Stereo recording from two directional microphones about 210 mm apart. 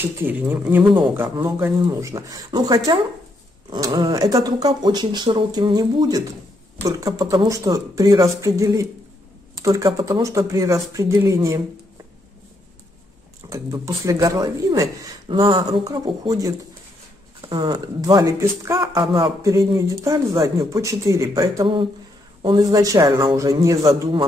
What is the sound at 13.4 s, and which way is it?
Speech, 15° right (ahead or behind).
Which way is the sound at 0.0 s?
10° right (ahead or behind).